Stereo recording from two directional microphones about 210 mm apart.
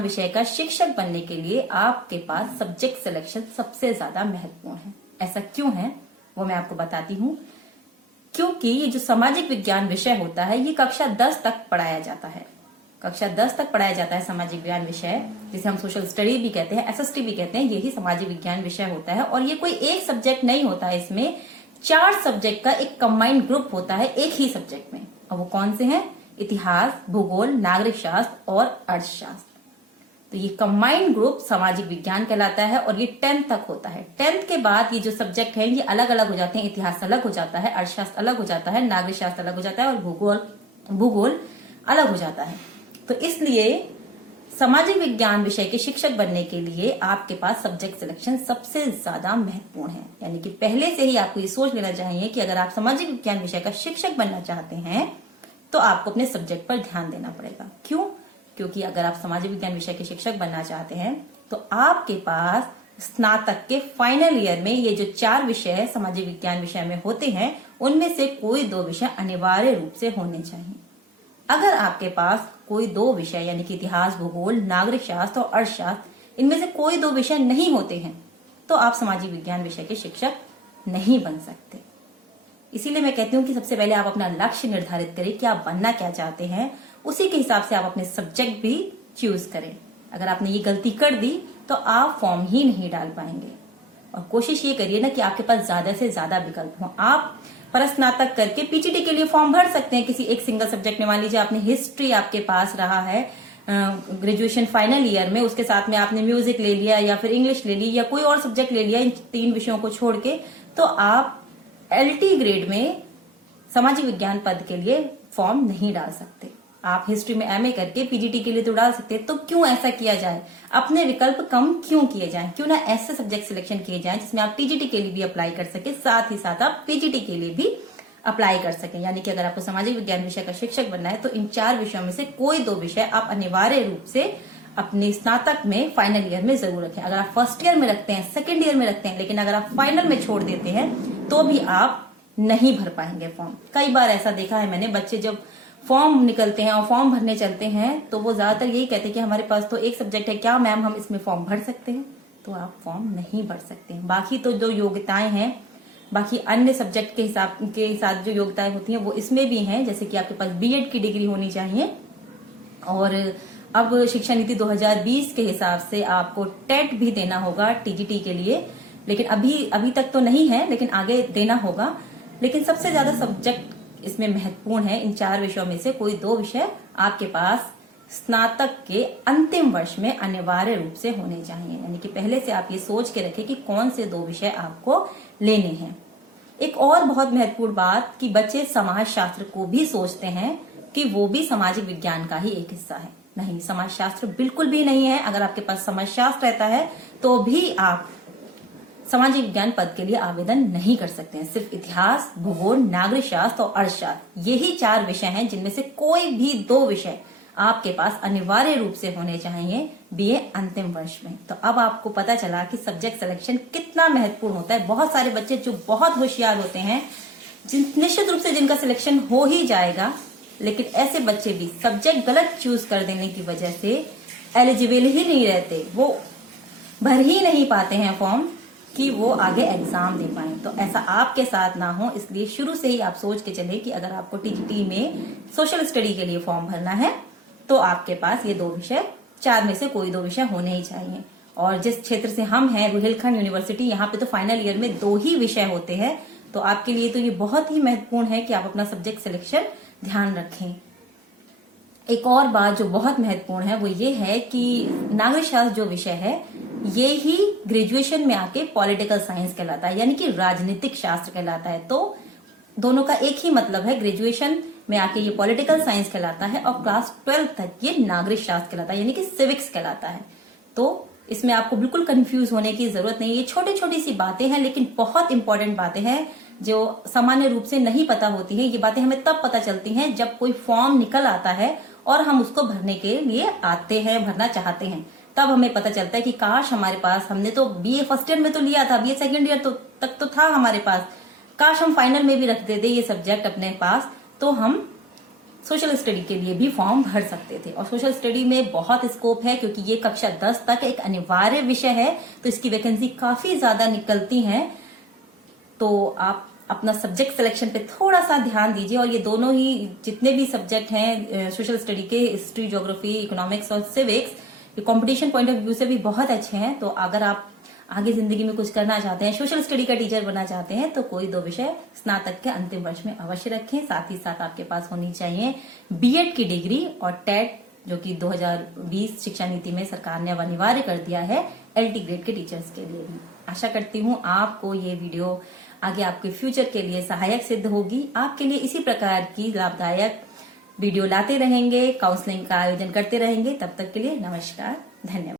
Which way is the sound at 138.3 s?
10° right (ahead or behind).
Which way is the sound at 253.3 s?
15° right (ahead or behind).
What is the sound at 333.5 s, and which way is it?
A woman's voice, 15° right (ahead or behind).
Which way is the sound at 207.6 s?
15° right (ahead or behind).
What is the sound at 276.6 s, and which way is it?
A woman's voice, 15° right (ahead or behind).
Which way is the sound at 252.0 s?
15° right (ahead or behind).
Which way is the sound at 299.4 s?
15° right (ahead or behind).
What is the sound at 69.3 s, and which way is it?
A woman's voice, 15° right (ahead or behind).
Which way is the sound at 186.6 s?
15° right (ahead or behind).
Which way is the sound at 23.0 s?
15° right (ahead or behind).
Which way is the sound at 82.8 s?
15° right (ahead or behind).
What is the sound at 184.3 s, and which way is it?
Speech, 15° right (ahead or behind).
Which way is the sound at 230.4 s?
15° right (ahead or behind).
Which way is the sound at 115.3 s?
15° right (ahead or behind).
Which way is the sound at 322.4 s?
15° right (ahead or behind).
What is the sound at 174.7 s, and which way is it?
A woman's voice, 15° right (ahead or behind).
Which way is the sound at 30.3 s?
15° right (ahead or behind).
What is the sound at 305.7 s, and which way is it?
A woman's voice, 15° right (ahead or behind).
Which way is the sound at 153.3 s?
15° right (ahead or behind).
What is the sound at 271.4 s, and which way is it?
A woman's voice, 15° right (ahead or behind).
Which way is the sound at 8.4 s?
15° right (ahead or behind).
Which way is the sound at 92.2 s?
15° right (ahead or behind).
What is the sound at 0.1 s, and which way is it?
A woman's voice, 15° right (ahead or behind).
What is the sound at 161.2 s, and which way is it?
A woman's voice, 15° right (ahead or behind).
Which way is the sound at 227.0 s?
15° right (ahead or behind).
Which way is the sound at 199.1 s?
15° right (ahead or behind).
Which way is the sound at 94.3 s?
15° right (ahead or behind).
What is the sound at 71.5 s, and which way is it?
A woman's voice, 15° right (ahead or behind).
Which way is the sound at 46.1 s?
15° right (ahead or behind).